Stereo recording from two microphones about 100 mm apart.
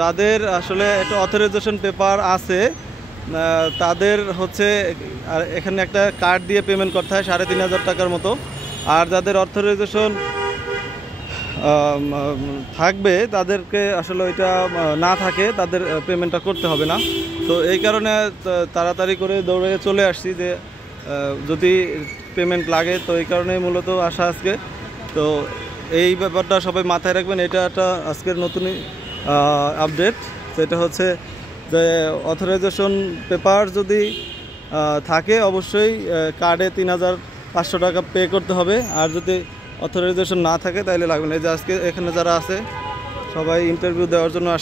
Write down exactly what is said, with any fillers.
তাদের আসলে একটা অথরাইজেশন পেপার আছে, তাদের হচ্ছে আর এখানে একটা কার্ড দিয়ে পেমেন্ট করতে হয় সাড়ে তিন হাজার টাকার মতো। আর যাদের অথরাইজেশন থাকবে তাদেরকে আসলে ওইটা না থাকে তাদের পেমেন্টটা করতে হবে না। তো এই কারণে তাড়াতাড়ি করে দৌড়ে চলে আসছি যে যদি পেমেন্ট লাগে, তো এই কারণেই মূলত আসা আজকে। তো এই ব্যাপারটা সবাই মাথায় রাখবেন, এটা একটা আজকের নতুন আপডেট। সেটা হচ্ছে যে অথরাইজেশন পেপার যদি থাকে অবশ্যই কার্ডে তিন হাজার পাঁচশো টাকা পে করতে হবে, আর যদি অথরাইজেশন না থাকে তাহলে লাগবে না। এই যে আজকে এখানে যারা আছে সবাই ইন্টারভিউ দেওয়ার জন্য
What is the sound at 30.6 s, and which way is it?
Mantra, 25° left (ahead or behind).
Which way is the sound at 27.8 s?
25° left (ahead or behind).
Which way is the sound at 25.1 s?
5° left (ahead or behind).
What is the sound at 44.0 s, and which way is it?
Speech, 15° left (ahead or behind).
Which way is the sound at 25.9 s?
5° right (ahead or behind).